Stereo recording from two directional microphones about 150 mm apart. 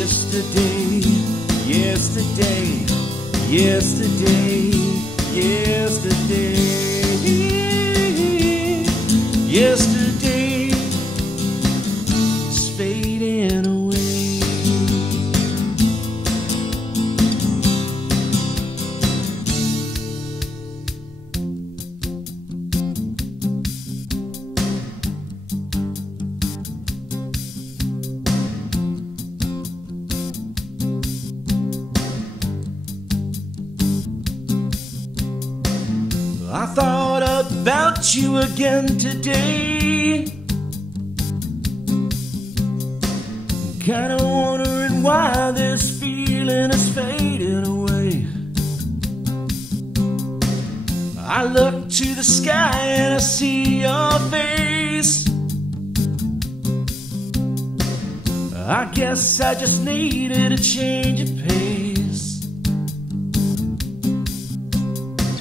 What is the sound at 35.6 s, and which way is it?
Music, centre (ahead or behind).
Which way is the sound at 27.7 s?
Centre (ahead or behind).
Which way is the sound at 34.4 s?
25° left (ahead or behind).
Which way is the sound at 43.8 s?
10° left (ahead or behind).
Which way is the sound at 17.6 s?
45° left (ahead or behind).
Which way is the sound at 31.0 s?
Centre (ahead or behind).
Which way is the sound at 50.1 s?
Centre (ahead or behind).